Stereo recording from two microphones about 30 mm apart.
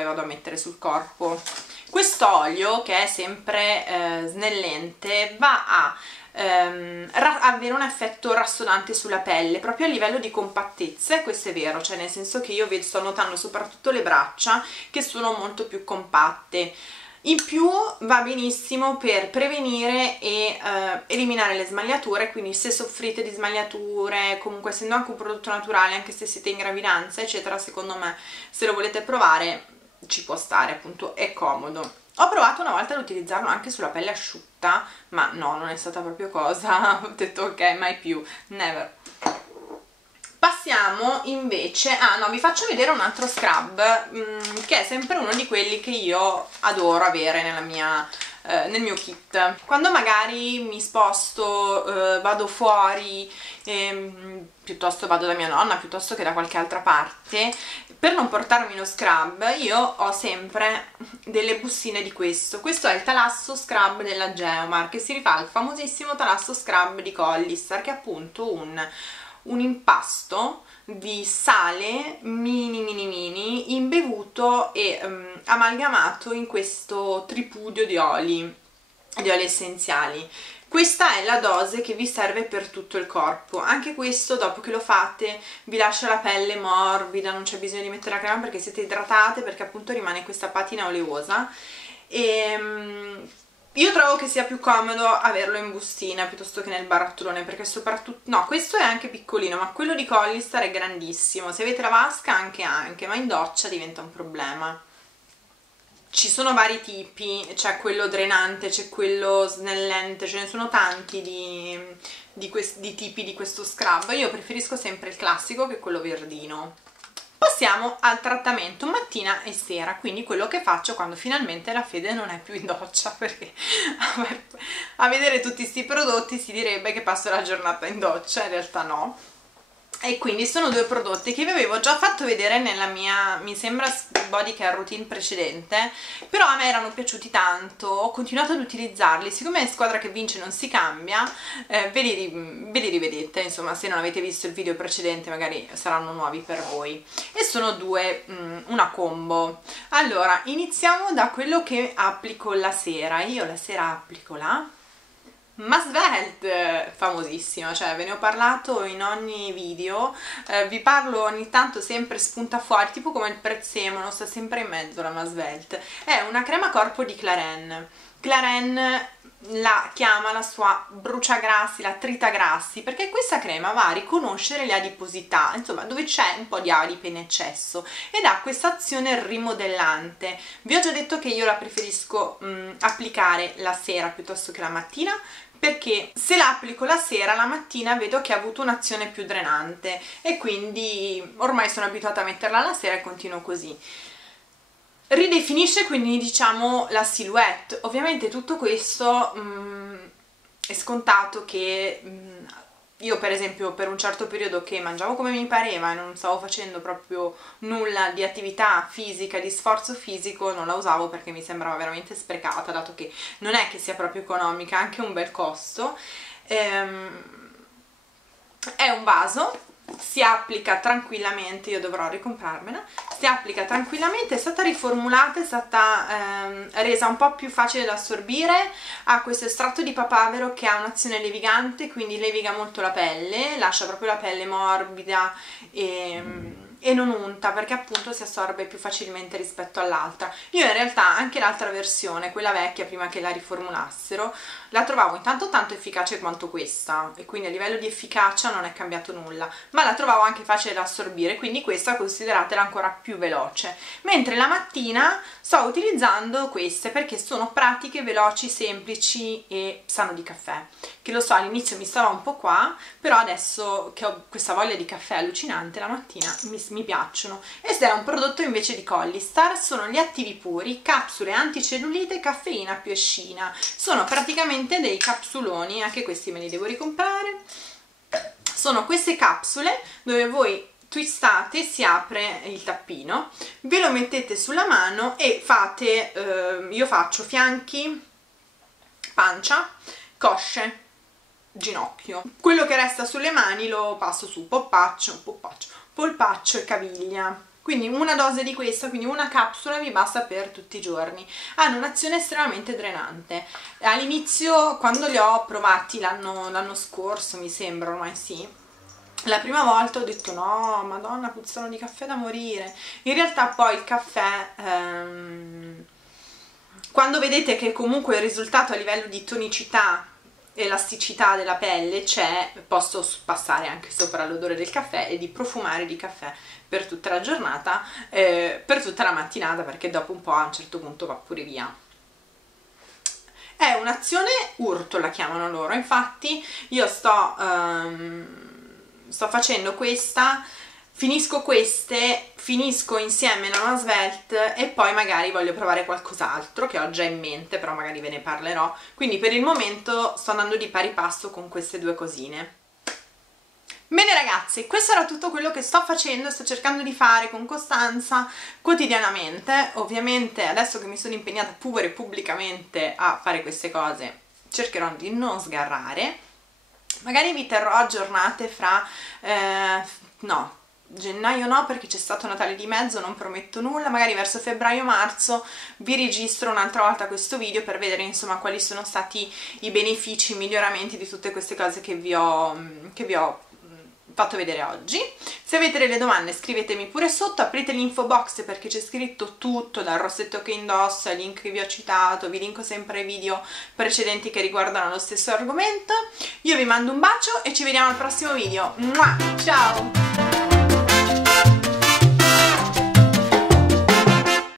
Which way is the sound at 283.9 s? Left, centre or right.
Centre.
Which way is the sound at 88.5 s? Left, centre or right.
Right.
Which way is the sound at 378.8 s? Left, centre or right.
Right.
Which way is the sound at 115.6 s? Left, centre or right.
Centre.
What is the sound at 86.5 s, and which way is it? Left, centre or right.
Speech, centre.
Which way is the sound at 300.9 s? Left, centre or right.
Right.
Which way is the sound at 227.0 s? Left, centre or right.
Centre.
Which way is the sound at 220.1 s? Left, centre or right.
Centre.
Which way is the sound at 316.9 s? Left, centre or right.
Right.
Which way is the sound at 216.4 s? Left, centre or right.
Right.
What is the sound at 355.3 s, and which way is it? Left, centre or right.
Speech, right.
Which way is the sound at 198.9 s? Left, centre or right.
Centre.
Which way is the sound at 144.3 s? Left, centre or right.
Right.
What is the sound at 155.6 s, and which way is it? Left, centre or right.
Speech, right.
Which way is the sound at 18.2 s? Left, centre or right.
Right.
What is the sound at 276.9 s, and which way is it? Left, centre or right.
A woman's voice, right.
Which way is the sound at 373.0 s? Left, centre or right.
Centre.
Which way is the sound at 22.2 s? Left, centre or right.
Centre.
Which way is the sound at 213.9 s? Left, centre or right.
Centre.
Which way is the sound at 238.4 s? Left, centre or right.
Centre.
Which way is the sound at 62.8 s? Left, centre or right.
Centre.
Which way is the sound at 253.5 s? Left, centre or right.
Right.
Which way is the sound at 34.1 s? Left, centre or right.
Right.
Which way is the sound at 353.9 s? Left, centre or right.
Right.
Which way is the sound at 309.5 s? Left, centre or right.
Right.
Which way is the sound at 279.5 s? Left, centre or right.
Centre.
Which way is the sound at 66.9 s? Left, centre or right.
Centre.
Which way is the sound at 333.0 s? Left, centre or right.
Right.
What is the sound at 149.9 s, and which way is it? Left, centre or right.
A woman's voice, right.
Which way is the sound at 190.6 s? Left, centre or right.
Right.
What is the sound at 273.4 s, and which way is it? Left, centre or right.
A woman's voice, centre.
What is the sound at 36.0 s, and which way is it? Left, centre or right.
Speech, centre.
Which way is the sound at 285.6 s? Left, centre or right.
Right.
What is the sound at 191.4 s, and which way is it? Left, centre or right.
A woman's voice, right.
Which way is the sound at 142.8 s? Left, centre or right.
Right.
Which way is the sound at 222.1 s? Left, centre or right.
Centre.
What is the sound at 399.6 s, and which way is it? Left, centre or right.
Salsa music, centre.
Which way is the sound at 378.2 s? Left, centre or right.
Centre.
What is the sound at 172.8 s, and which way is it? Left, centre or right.
A woman's voice, right.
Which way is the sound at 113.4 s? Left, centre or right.
Right.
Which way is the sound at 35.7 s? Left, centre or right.
Right.